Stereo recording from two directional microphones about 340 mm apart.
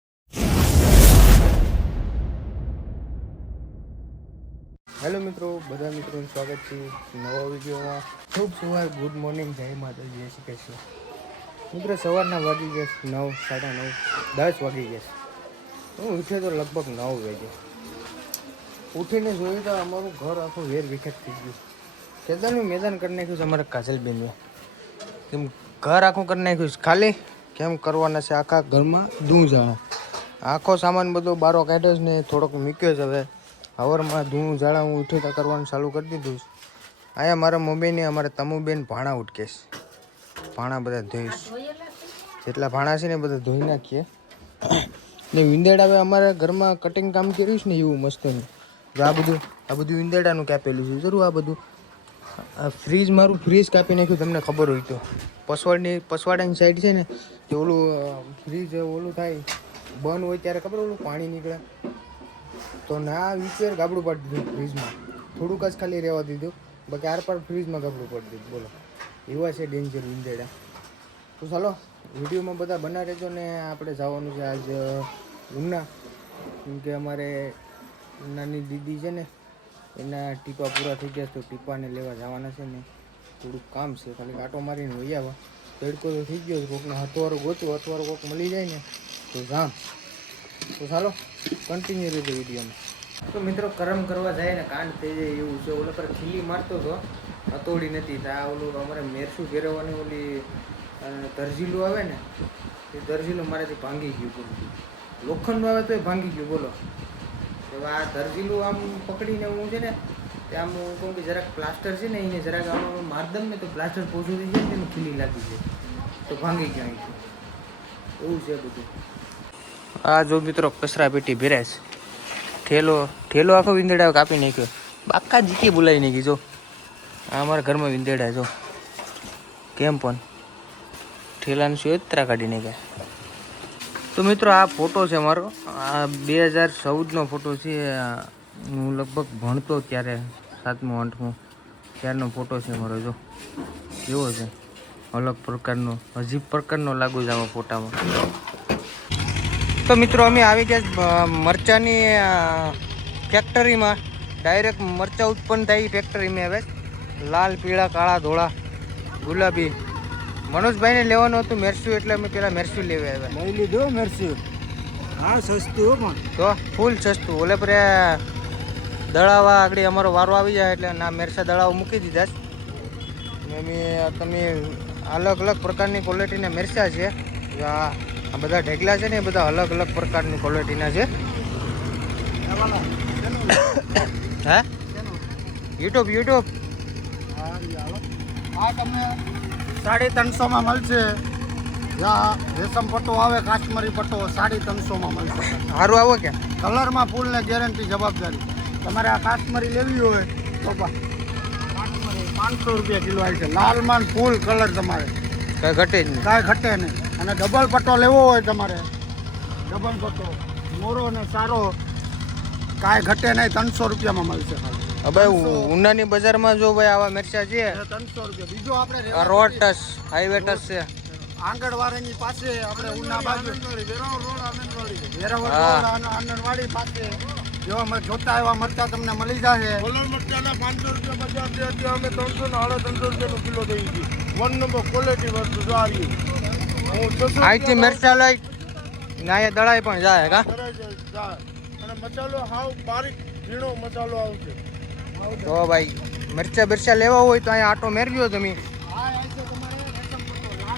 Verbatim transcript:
Hello મિત્રો, બધા મિત્રોનું સ્વાગત છે નવા વિડીયોમાં. ખૂબ સવાર, ગુડ મોર્નિંગ, જય માતાજી, જય શ્રી કૃષ્ણ. મિત્રો સવારના વાગી ગયા નવ સાડા નવ દસ વાગી ગયા. હું ઉઠ્યો તો લગભગ નવ વાગે. ઉઠીને જોયું તો અમારું ઘર આખું વેર વિખેર થઈ ગયું. ખેતરનું મેદાન કરી નાખ્યું છે અમારા કાજલબેનને. કેમ ઘર આખું કરી નાખ્યું છે. ખાલી કેમ કરવાના છે આખા ઘરમાં ધૂળ જાળા. આખો સામાન બધો બારો કાઢ્યો છે ને થોડોક મૂક્યો છે. હવે હવારમાં ધૂળ જાળા હું ઉઠી કરવાનું ચાલુ કરી દીધું છે. અહીંયા મારા મમ્મીને અમારા તમુબેન ભાણા ઉટકેશ. ભાણા બધા ધોઈશ, જેટલા ભાણા છે ને બધા ધોઈ નાખીએ. ને વિંદેડા હવે અમારા ઘરમાં કટિંગ કામ કર્યું છે ને એવું મસ્તનું. જો આ બધું આ બધું વિંદેડાનું કાપેલું છે. જરૂર આ બધું આ ફ્રીજ મારું ફ્રીજ કાપી નાખ્યું. તમને ખબર હોય તો પસવાડની પસવાડાની સાઈડ છે ને તે ઓલું ફ્રીજ ઓલું થાય બંધ હોય ત્યારે ખબર ઓલું પાણી નીકળે તો ના વિચાર ગાબડું પાડી દીધું ફ્રીજમાં. થોડુંક જ ખાલી રહેવા દીધું, બાકી આર પર ફ્રીજમાં ગાબડું પાડી દીધું. બોલો એવા છે ડેન્જર વિંદેડા. તો ચાલો વિડીયોમાં બધા બના રહેજો. ને આપણે જવાનું છે આજ ઉના, કેમકે અમારે નાની દીદી છે ને એના ટીપા પૂરા થઈ ગયા તો ટીપાને લેવા જવાના છે ને થોડુંક કામ છે. ખાલી કાંટો મારીને વહી આવવા. તડકો તો થઈ ગયો, કોકને હથવારો ગોતું, હથવારો કોક મળી જાય ને તો જામ. તો ચાલો કન્ટિન્યુ રહેજો વિડીયોમાં. તો મિત્રો કરમ કરવા જાય ને કાંડ થઈ જાય એવું છે. ઓલા પર ખીલી મારતો હતો, હતોડી નથી. આ ઓલું અમારે મેરસું ફેરવવાની ઓલી દરજીલું આવે ને એ દરજીલું મારાથી ભાંગી ગયું. બોલો લોખંડનું આવે તો એ ભાંગી ગયું. બોલો હવે આ દરજીલું આમ પકડીને હું છે ને તે આમ હું કહું કે જરાક પ્લાસ્ટર છે ને એને જરાક આમ માર દમ ને તો પ્લાસ્ટર પોચું થઈ જાય ને ખીલી લાગી જાય તો ભાંગી ગયું અહીંથી. એવું છે બધું. આ જો મિત્રો કચરા પેટી ભેરાય છે. ઠેલો ઠેલો આખો વિંદેડા કાપી નાખ્યો. બાકા જીકી બોલાવી નાખી. જો આ અમારા ઘરમાં વિંદેડા જો કેમ પણ ઠેલાનું સોતરા કાઢી નાખ્યા. તો મિત્રો આ ફોટો છે મારો. આ બે હજાર ચૌદનો ફોટો છે. હું લગભગ ભણતો ત્યારે સાતમું આઠમું ત્યારનો ફોટો છે મારો. જો કેવો છે, અલગ પ્રકારનો અજીબ પ્રકારનો લાગુ છે આમાં ફોટામાં. તો મિત્રો અમે આવી ગયા મરચાંની ફેક્ટરીમાં. ડાયરેક્ટ મરચાં ઉત્પન્ન થાય એ ફેક્ટરીમાં આવે. લાલ, પીળા, કાળા, ધોળા, ગુલાબી. મનોજભાઈને લેવાનું હતું મેરસ્યુ એટલે અમે પેલા મેરસ્યુ લેવા આવ્યા. લઈ લીધું મેરસ્યુ. હા સસ્તું પણ તો ફૂલ સસ્તું. ઓલે પર દળાવા આગળ અમારો વારો આવી જાય એટલે ના મેરસા દળાવા મૂકી દીધા છે. અમે તમે અલગ અલગ પ્રકારની ક્વોલિટીના મેરસા છે. આ બધા ઢેકલા છે ને એ બધા અલગ અલગ પ્રકારની ક્વોલિટીના છે. હે યુટ્યુબ યુટ્યુબ હા તમને સાડી ત્રણસોમાં મળશે. રેશમ પટ્ટો આવે, કાશ્મીરી પટ્ટો સાડી ત્રણસોમાં મળશે. સારું આવો કે કલરમાં ફૂલને ગેરંટી જવાબદારી. તમારે આ કાશ્મીરી લેવી હોય તો કાશ્મીરી પાંચસો રૂપિયા કિલો આવી છે. લાલમાં ફૂલ કલર તમારે કાંઈ ઘટે જ નહીં, કાંઈ ઘટે નહીં. અને ડબલ પટ્ટો લેવો હોય તમારે, ડબલ પટ્ટો મોરો ને સારો કાંઈ ઘટે નહીં, ત્રણસો રૂપિયામાં મળશે. હવે ઉનાની બજારમાં જો ભાઈ આવા મિરચા છે ત્રણસો રૂપિયા. બીજો આપણે રોડ ટચ હાઈવે ટચ છે આંગણવાડીની પાસે. આપણે ઉના બાજુ આંગણવાડી પાસે જેવા જોતા એવા મરચા તમને મળી જાય. મરચાના પાંચસો રૂપિયા બજાર છે. અત્યારે અમે ત્રણસો ને સાડા ત્રણસો રૂપિયાનું કિલો દઈ છીએ. વન નંબર ક્વોલિટી વસ્તુ જો આવી. અહીંથી મરચા લઈ અહીંયા દળાઈ પણ જાય કા. અને મસાલો હાવ બારીક ઝીણો મસાલો આવશે. તો ભાઈ મરચા બરચા લેવા હોય તો અહીંયા આટો મેરવ્યો તમે.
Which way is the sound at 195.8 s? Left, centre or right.
Centre.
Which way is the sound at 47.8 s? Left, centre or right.
Left.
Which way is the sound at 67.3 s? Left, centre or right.
Centre.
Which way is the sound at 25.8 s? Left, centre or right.
Centre.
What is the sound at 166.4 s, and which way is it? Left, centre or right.
Speech, centre.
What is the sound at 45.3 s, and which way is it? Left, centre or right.
Speech, centre.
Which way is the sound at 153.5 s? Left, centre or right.
Centre.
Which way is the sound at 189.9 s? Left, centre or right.
Centre.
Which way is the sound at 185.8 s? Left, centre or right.
Centre.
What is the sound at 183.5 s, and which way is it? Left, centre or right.
Throat clearing, left.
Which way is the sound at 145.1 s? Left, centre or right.
Centre.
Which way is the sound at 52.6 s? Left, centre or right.
Centre.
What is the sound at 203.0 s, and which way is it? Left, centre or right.
Speech, right.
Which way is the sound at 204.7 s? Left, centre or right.
Right.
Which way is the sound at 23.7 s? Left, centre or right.
Centre.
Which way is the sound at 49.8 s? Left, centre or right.
Centre.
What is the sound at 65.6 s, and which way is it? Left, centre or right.
Speech, centre.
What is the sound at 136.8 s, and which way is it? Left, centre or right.
Speech, centre.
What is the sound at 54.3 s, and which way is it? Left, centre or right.
Speech, centre.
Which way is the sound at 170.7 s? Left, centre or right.
Centre.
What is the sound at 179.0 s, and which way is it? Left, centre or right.
Speech, centre.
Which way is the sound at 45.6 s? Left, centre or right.
Centre.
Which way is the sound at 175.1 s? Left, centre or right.
Centre.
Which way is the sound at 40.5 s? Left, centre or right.
Centre.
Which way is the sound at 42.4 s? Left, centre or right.
Centre.